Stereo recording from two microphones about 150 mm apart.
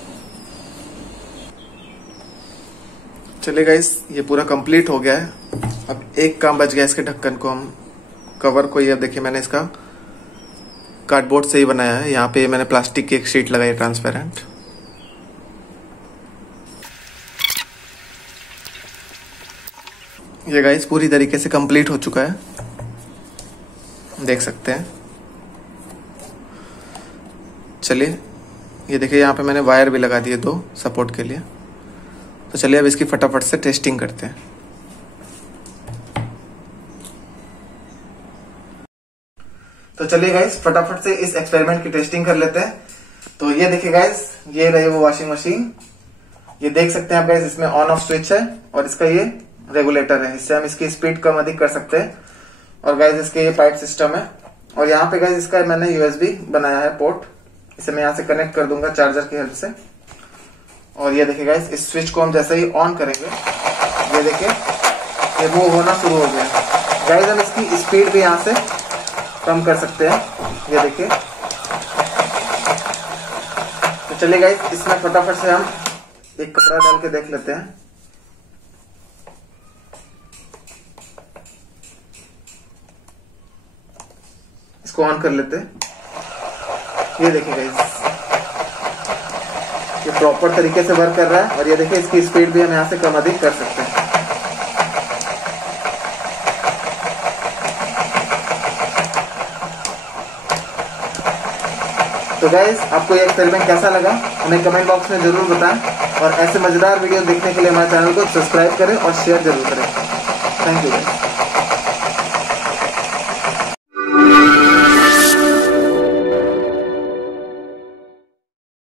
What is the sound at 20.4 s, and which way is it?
A man's voice, 5° left (ahead or behind).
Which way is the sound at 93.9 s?
20° left (ahead or behind).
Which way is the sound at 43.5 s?
Centre (ahead or behind).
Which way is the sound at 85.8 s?
15° left (ahead or behind).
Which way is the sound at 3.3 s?
5° left (ahead or behind).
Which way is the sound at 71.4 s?
15° left (ahead or behind).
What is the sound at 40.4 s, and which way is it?
Speech, 10° left (ahead or behind).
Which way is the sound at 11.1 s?
5° left (ahead or behind).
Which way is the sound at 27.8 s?
Centre (ahead or behind).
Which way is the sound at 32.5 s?
Centre (ahead or behind).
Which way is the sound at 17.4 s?
Centre (ahead or behind).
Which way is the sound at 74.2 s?
Centre (ahead or behind).